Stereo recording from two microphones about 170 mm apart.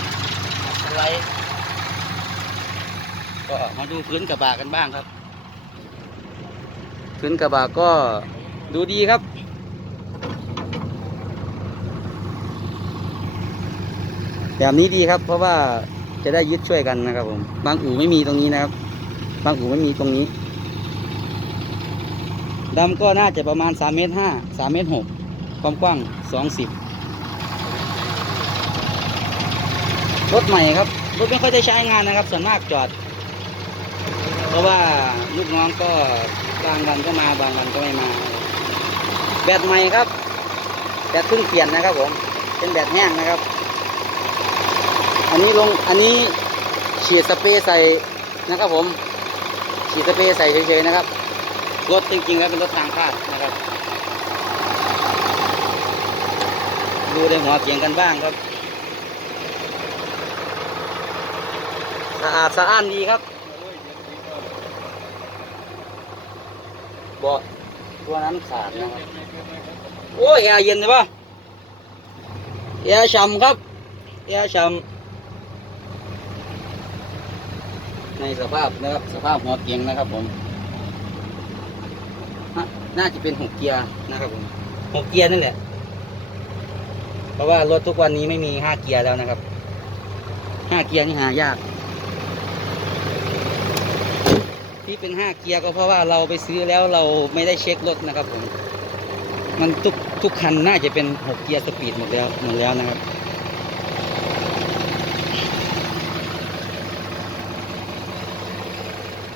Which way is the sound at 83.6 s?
35° left (ahead or behind).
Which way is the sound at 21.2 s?
35° right (ahead or behind).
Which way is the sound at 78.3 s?
15° left (ahead or behind).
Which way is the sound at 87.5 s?
40° left (ahead or behind).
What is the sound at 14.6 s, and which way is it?
Speech, 20° left (ahead or behind).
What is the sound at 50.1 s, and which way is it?
Speech, 20° left (ahead or behind).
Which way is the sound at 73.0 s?
30° left (ahead or behind).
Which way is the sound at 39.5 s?
35° left (ahead or behind).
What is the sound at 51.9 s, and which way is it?
Speech, 40° left (ahead or behind).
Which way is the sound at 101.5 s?
50° left (ahead or behind).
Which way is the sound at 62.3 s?
20° left (ahead or behind).